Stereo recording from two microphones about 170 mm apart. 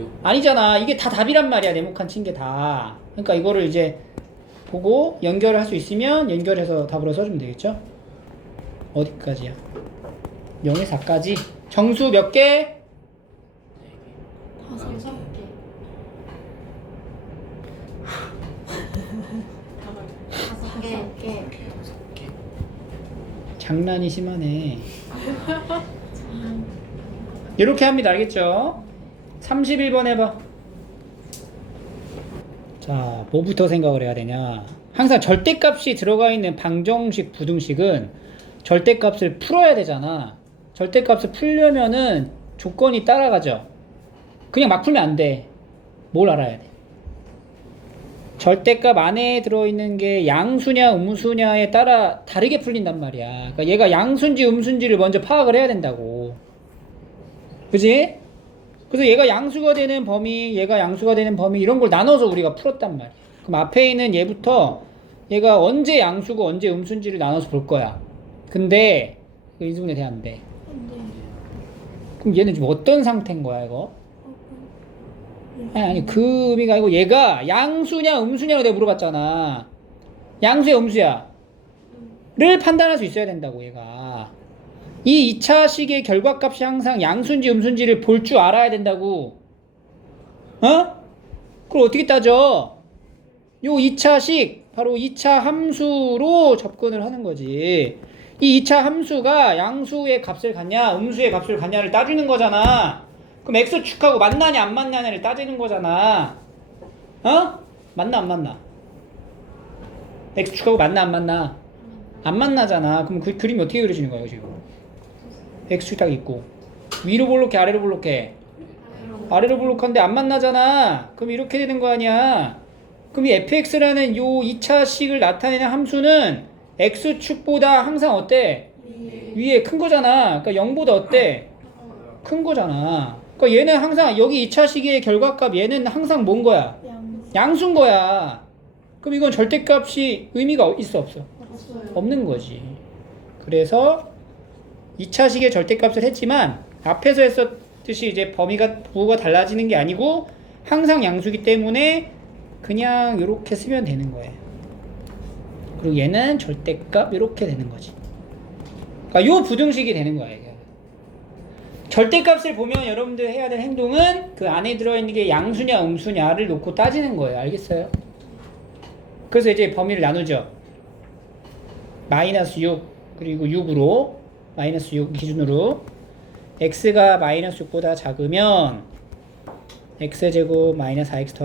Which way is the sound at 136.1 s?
40° right (ahead or behind).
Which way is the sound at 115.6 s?
40° right (ahead or behind).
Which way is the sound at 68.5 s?
30° right (ahead or behind).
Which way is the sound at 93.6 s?
35° right (ahead or behind).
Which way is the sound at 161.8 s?
40° right (ahead or behind).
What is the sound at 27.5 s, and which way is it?
Speech, 40° right (ahead or behind).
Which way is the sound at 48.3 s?
35° right (ahead or behind).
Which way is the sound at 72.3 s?
35° right (ahead or behind).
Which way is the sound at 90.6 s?
35° right (ahead or behind).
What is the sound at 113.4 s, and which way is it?
A woman's voice, 40° right (ahead or behind).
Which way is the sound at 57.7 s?
35° right (ahead or behind).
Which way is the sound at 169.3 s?
40° right (ahead or behind).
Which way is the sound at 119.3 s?
40° right (ahead or behind).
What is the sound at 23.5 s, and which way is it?
Speech, 45° right (ahead or behind).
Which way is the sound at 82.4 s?
35° right (ahead or behind).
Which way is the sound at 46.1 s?
35° right (ahead or behind).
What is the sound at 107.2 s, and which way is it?
Speech, 40° right (ahead or behind).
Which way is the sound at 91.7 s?
35° right (ahead or behind).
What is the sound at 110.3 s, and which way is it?
A woman's voice, 40° right (ahead or behind).